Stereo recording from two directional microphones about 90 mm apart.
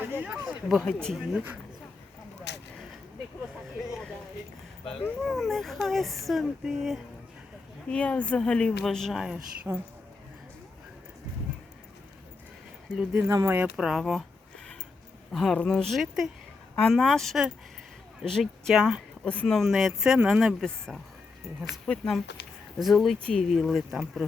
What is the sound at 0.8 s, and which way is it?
Speech, 10° left (ahead or behind).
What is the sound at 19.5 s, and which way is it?
Speech, centre (ahead or behind).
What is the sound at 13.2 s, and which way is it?
Speech, 35° right (ahead or behind).